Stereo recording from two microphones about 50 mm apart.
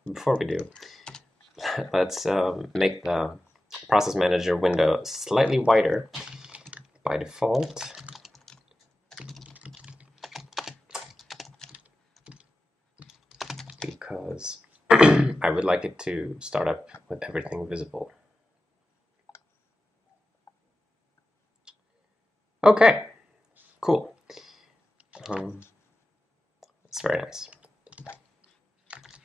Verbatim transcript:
Before we do, let's uh, make the Process Manager window slightly wider. By default, because I would like it to start up with everything visible. Okay, cool. Um, it's very nice.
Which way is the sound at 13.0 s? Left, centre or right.
Right.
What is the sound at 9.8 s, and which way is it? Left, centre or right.
Computer keyboard, right.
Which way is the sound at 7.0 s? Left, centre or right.
Centre.